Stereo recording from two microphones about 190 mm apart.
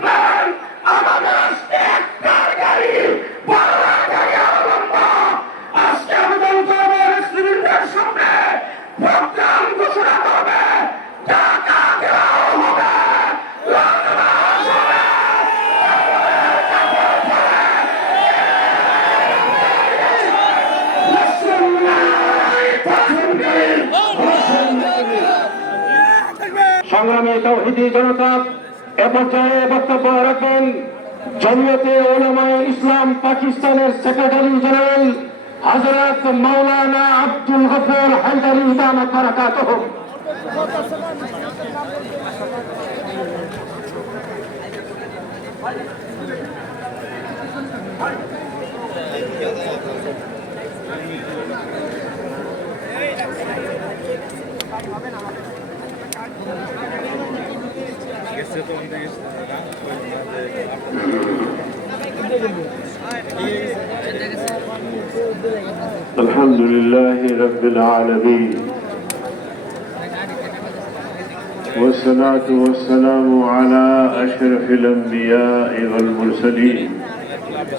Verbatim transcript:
আমাদের আসতে একটা গাড়ি বড় গাড়ি অবলম্বন আজকে আমাদের জনগণের সিলিন্ডার সামনে প্রোগ্রাম ঘোষণা করবে টাকা দেওয়া হবে সংগ্রামী তৌহিদি জনতা এ পর্যায়ে বক্তব্য রাখবেন জমিয়তে উলামায়ে ইসলাম পাকিস্তানের সেক্রেটারি জেনারেল হযরত মাওলানা আব্দুল গফুর হায়দারি দামাত বারাকাতুহু। الحمد لله رب العالمين والصلاة والسلام على أشرف الأنبياء والمرسلين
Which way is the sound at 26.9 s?
35° left (ahead or behind).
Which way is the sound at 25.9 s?
60° left (ahead or behind).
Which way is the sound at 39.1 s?
20° left (ahead or behind).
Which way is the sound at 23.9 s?
40° left (ahead or behind).